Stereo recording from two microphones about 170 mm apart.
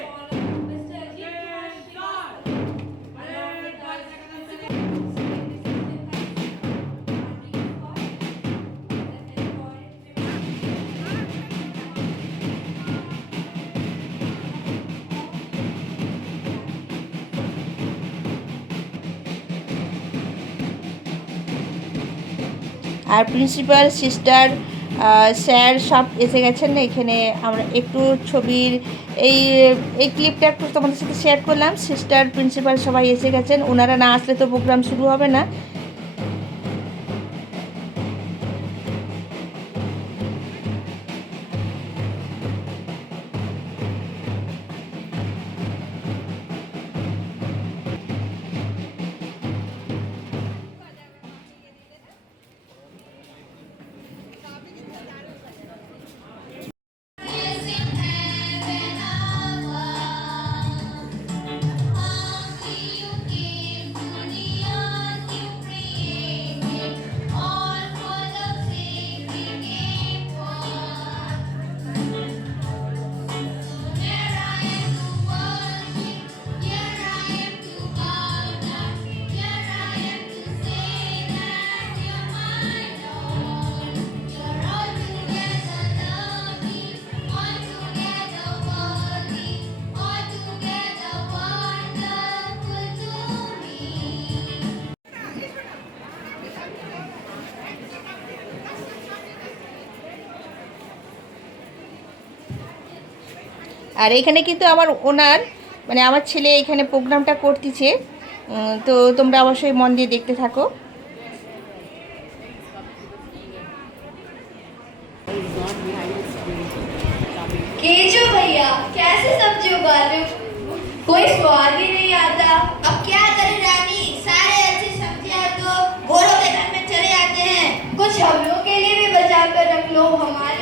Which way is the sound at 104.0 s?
25° right (ahead or behind).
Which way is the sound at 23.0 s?
25° right (ahead or behind).